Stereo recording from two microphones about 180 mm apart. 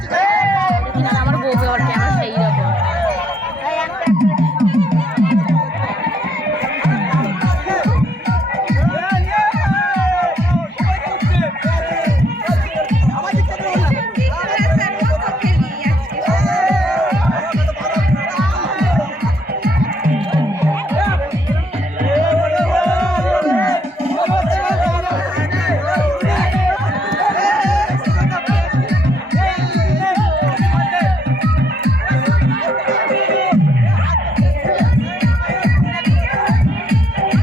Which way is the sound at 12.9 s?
40° right (ahead or behind).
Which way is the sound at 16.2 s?
Centre (ahead or behind).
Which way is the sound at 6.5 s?
70° right (ahead or behind).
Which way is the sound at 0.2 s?
10° left (ahead or behind).